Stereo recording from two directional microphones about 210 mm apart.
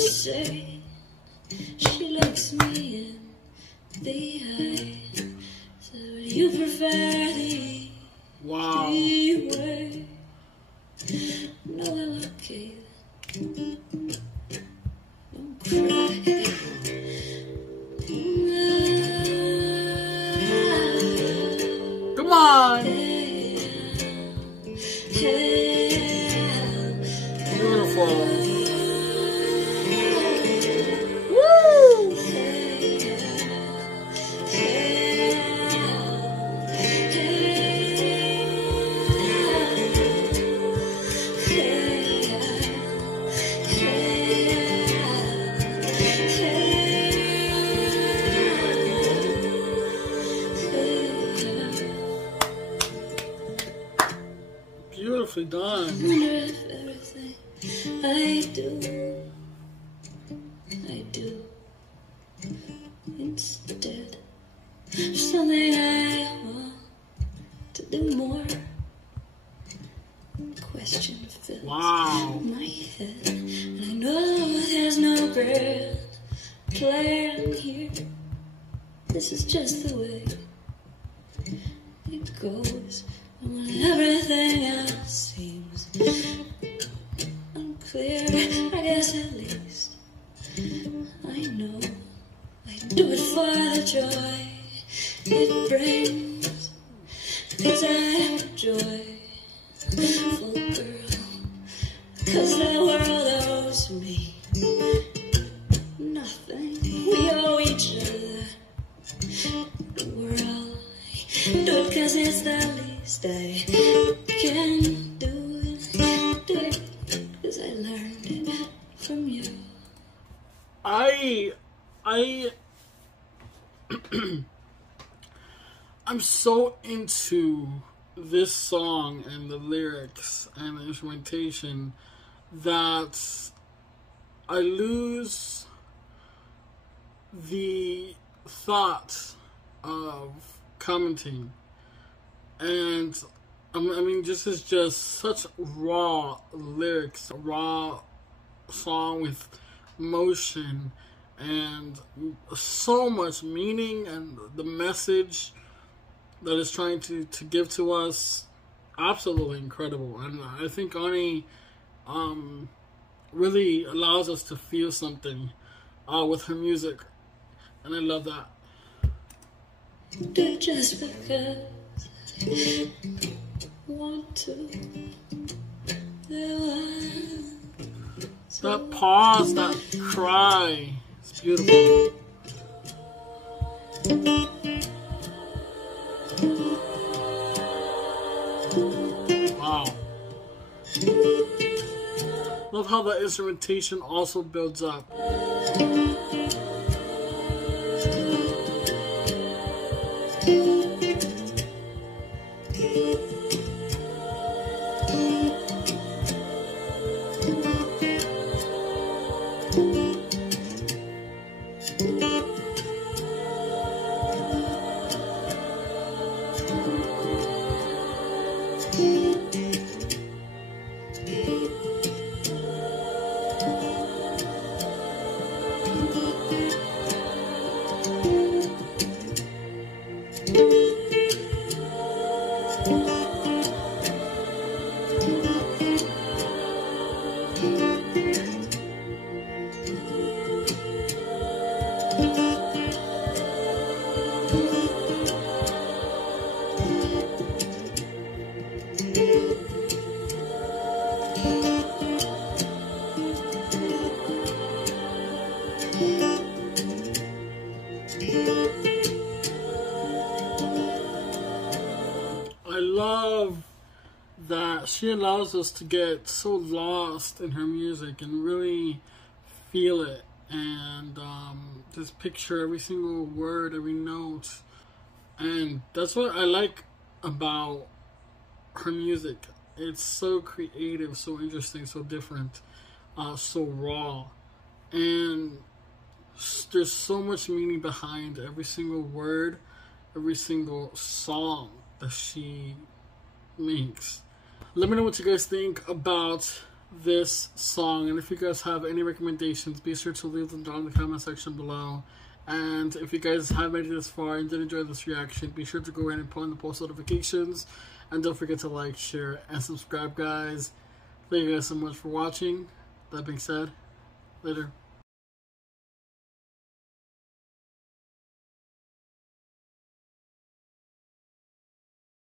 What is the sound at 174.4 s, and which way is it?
Speech, 30° left (ahead or behind).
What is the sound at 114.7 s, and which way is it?
Speech, 30° left (ahead or behind).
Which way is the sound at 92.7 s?
30° left (ahead or behind).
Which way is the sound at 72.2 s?
30° left (ahead or behind).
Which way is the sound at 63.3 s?
30° left (ahead or behind).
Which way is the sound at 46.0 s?
30° left (ahead or behind).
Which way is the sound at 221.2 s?
30° left (ahead or behind).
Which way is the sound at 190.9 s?
30° left (ahead or behind).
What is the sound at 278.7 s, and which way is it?
Speech, centre (ahead or behind).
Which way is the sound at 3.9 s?
30° left (ahead or behind).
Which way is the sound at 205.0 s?
30° left (ahead or behind).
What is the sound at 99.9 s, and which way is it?
Music, 30° left (ahead or behind).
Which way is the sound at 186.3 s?
30° left (ahead or behind).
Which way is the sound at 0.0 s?
30° left (ahead or behind).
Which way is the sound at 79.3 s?
30° left (ahead or behind).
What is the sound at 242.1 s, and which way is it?
Music, 30° left (ahead or behind).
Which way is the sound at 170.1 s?
30° left (ahead or behind).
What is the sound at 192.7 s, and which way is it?
Speech, centre (ahead or behind).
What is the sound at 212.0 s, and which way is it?
Music, 30° left (ahead or behind).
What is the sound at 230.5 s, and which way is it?
Music, 30° left (ahead or behind).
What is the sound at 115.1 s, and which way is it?
Music, 30° left (ahead or behind).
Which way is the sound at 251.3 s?
30° left (ahead or behind).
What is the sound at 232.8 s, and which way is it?
Music, 30° left (ahead or behind).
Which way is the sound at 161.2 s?
Centre (ahead or behind).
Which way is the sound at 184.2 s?
30° left (ahead or behind).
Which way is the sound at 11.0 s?
30° left (ahead or behind).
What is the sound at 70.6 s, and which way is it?
Music, 30° left (ahead or behind).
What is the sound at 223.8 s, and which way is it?
Music, 30° left (ahead or behind).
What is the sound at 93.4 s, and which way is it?
Music, 35° left (ahead or behind).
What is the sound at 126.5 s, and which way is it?
Speech, 5° left (ahead or behind).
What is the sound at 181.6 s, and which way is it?
Music, 30° left (ahead or behind).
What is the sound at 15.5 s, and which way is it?
Music, 30° left (ahead or behind).